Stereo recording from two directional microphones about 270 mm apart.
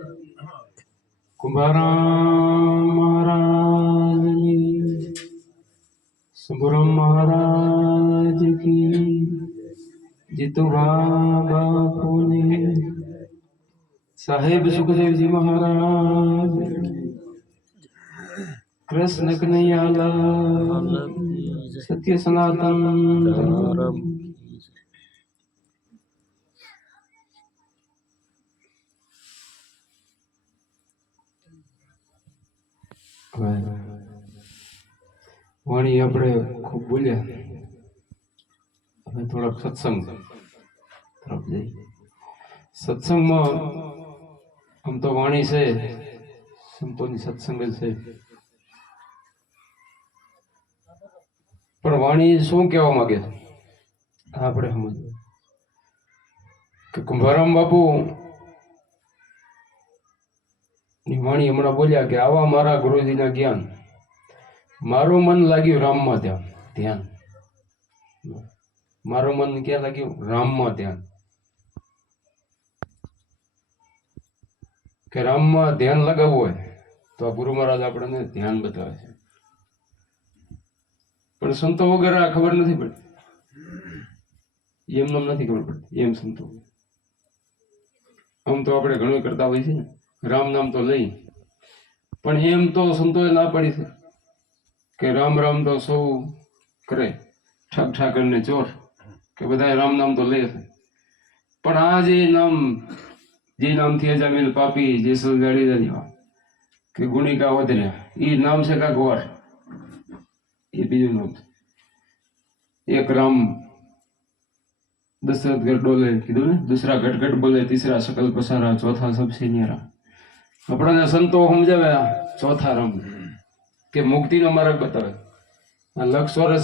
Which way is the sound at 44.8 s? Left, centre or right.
Left.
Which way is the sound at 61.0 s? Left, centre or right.
Left.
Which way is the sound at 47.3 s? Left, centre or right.
Left.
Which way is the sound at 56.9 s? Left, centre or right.
Left.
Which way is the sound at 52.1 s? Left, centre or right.
Left.